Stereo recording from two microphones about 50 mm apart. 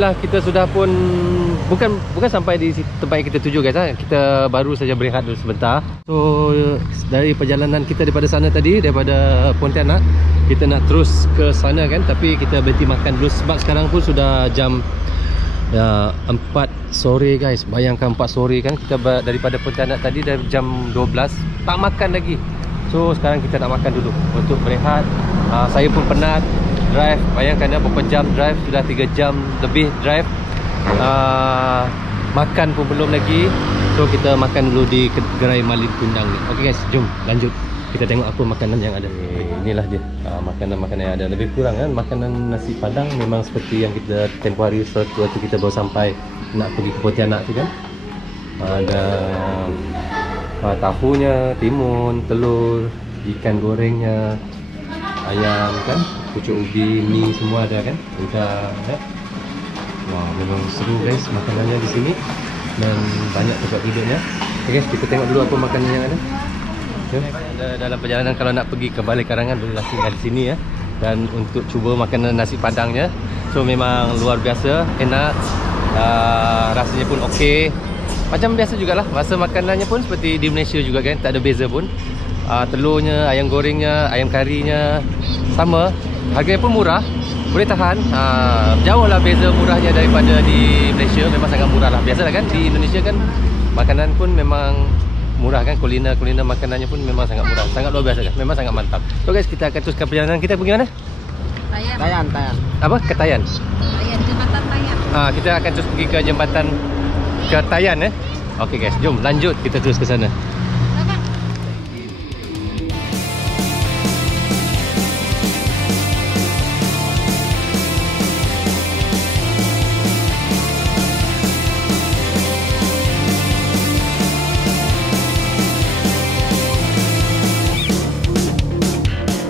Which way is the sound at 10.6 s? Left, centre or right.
Left.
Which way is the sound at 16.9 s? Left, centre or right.
Left.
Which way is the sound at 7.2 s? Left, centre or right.
Left.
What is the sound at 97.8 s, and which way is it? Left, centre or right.
Speech, centre.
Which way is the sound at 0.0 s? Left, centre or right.
Centre.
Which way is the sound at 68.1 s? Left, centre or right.
Centre.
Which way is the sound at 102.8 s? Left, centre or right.
Centre.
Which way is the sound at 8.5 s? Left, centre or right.
Left.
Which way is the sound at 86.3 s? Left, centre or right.
Centre.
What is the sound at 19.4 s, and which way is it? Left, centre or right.
Speech, centre.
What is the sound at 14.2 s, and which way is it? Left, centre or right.
Speech, right.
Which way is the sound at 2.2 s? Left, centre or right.
Centre.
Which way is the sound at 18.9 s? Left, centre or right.
Centre.